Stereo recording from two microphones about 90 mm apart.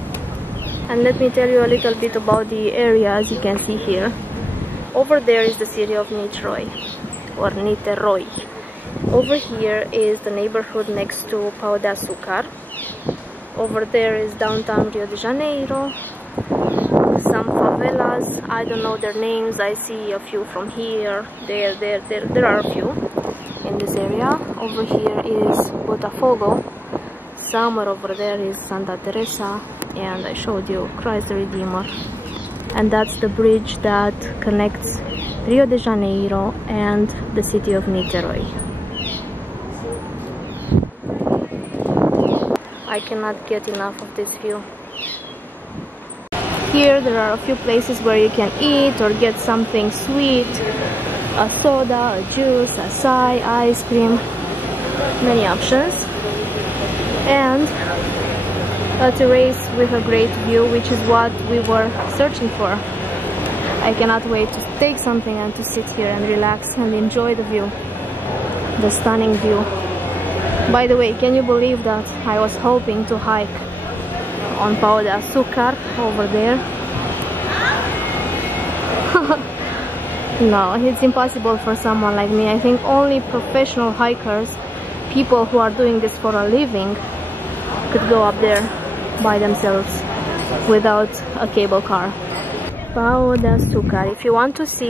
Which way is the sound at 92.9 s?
5° right (ahead or behind).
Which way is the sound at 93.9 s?
5° left (ahead or behind).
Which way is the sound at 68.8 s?
20° right (ahead or behind).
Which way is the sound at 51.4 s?
20° right (ahead or behind).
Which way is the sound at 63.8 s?
25° right (ahead or behind).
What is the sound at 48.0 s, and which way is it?
Speech, 15° left (ahead or behind).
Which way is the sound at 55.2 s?
20° right (ahead or behind).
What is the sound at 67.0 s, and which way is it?
Speech, 20° right (ahead or behind).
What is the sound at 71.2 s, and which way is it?
Speech, 20° right (ahead or behind).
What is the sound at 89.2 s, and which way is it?
Speech, 20° left (ahead or behind).